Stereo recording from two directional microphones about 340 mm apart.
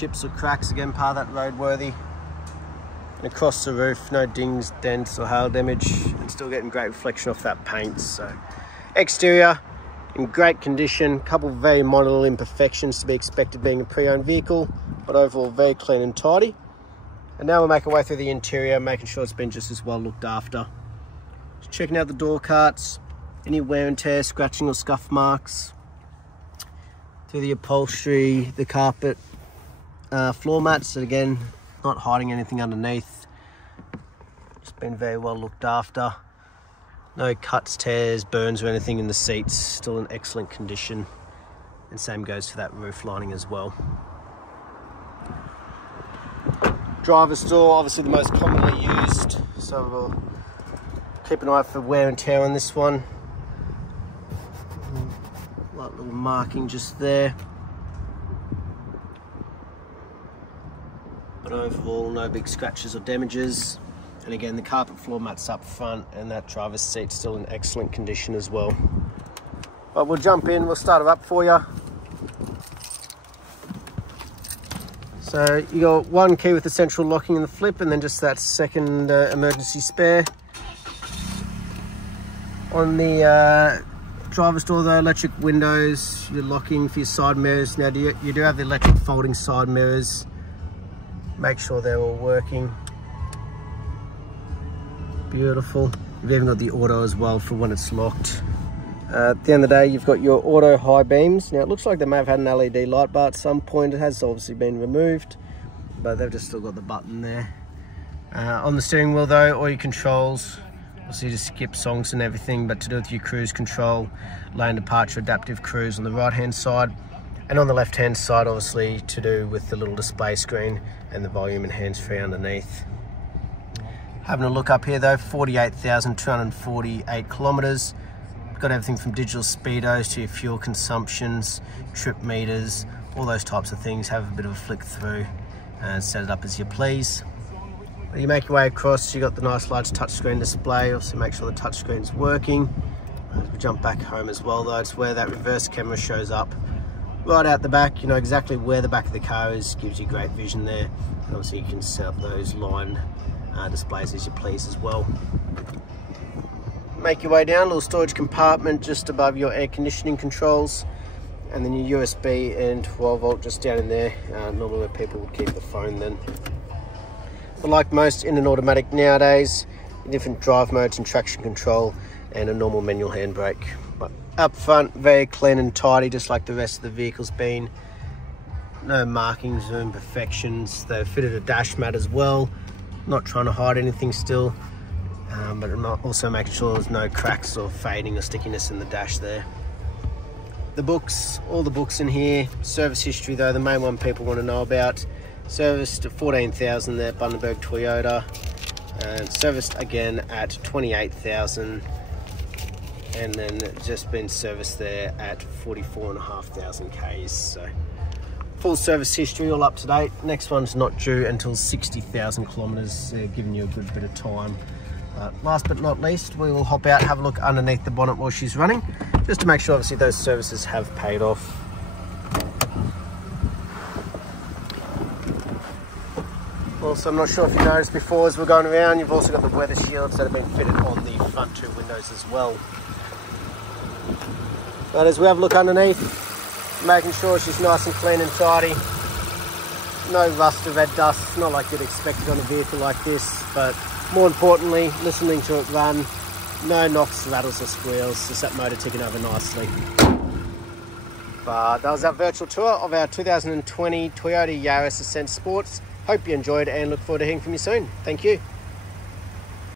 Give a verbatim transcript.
Chips or cracks, again part of that roadworthy. And across the roof, no dings, dents or hail damage, and still getting great reflection off that paint. So exterior in great condition, couple very minor little imperfections to be expected being a pre-owned vehicle, but overall very clean and tidy. And now we'll make our way through the interior, making sure it's been just as well looked after. Just checking out the door carts, any wear and tear, scratching or scuff marks, through the upholstery, the carpet, uh, floor mats, and again, not hiding anything underneath. Just been very well looked after. No cuts, tears, burns or anything in the seats. Still in excellent condition. And same goes for that roof lining as well. Driver's door, obviously the most commonly used. So we'll keep an eye for wear and tear on this one. Light little marking just there. But overall, no big scratches or damages. And again, the carpet floor mats up front and that driver's seat's still in excellent condition as well. But we'll jump in, we'll start it up for you. So you got one key with the central locking and the flip, and then just that second uh, emergency spare. On the uh, driver's door though, electric windows, your locking for your side mirrors. Now do you, you do have the electric folding side mirrors. Make sure they're all working. Beautiful. You've even got the auto as well for when it's locked. Uh, at the end of the day, you've got your auto high beams. Now it looks like they may have had an L E D light bar at some point. It has obviously been removed, but they've just still got the button there. Uh, on the steering wheel though, all your controls, obviously just skip songs and everything, but to do with your cruise control, lane departure, adaptive cruise on the right hand side. And on the left hand side, obviously to do with the little display screen and the volume and hands-free underneath. Having a look up here though, forty-eight thousand two hundred forty-eight kilometers. Got everything from digital speedos to your fuel consumptions, trip meters, all those types of things. Have a bit of a flick through and set it up as you please. When you make your way across, you got the nice large touchscreen display. Also make sure the touchscreen's working. As we jump back home as well though, it's where that reverse camera shows up. Right out the back, you know exactly where the back of the car is, gives you great vision there. And obviously you can set up those line uh, displays as you please as well. Make your way down, little storage compartment just above your air conditioning controls. And then your U S B and twelve volt just down in there, uh, normally where people would keep the phone then. But like most in an automatic nowadays, different drive modes and traction control and a normal manual handbrake. But up front, very clean and tidy, just like the rest of the vehicle's been. No markings or imperfections. They've fitted a dash mat as well. Not trying to hide anything still, um, but I'm not also making sure there's no cracks or fading or stickiness in the dash there. The books, all the books in here. Service history though, the main one people want to know about. Serviced at fourteen thousand there, Bundaberg Toyota. And serviced again at twenty-eight thousand. And then just been serviced there at forty-four and a half thousand Ks. So full service history, all up to date. Next one's not due until sixty thousand kilometers, uh, giving you a good bit of time. Uh, last but not least, we will hop out, have a look underneath the bonnet while she's running, just to make sure obviously those services have paid off. Also, I'm not sure if you noticed before as we're going around, you've also got the weather shields that have been fitted on the front two windows as well. But as we have a look underneath, making sure she's nice and clean and tidy. No rust or red dust, not like you'd expect it on a vehicle like this, but more importantly, listening to it run, no knocks, rattles or squeals, just that motor ticking over nicely. But that was our virtual tour of our two thousand twenty Toyota Yaris Ascent Sports. Hope you enjoyed and look forward to hearing from you soon. Thank you.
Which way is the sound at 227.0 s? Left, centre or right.
Centre.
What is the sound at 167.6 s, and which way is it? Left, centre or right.
Speech, centre.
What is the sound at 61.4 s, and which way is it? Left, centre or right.
Speech, centre.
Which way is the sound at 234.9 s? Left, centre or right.
Centre.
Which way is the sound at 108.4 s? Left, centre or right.
Centre.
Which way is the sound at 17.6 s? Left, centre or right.
Centre.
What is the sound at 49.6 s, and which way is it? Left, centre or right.
Speech, centre.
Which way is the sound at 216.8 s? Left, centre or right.
Centre.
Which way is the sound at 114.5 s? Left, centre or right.
Centre.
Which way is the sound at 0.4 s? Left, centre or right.
Centre.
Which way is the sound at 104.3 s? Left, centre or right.
Centre.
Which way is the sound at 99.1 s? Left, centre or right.
Centre.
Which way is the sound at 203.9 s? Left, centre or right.
Centre.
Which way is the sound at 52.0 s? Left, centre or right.
Centre.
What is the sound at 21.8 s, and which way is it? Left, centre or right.
Speech, centre.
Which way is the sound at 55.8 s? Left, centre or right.
Centre.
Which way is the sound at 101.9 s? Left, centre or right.
Centre.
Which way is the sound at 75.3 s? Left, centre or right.
Centre.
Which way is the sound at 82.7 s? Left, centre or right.
Centre.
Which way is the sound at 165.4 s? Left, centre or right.
Centre.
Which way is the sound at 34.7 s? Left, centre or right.
Centre.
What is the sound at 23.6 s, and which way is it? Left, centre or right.
Speech, centre.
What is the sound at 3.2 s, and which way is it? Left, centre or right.
Speech, centre.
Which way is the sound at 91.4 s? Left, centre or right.
Centre.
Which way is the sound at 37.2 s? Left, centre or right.
Centre.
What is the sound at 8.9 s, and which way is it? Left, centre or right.
Speech, centre.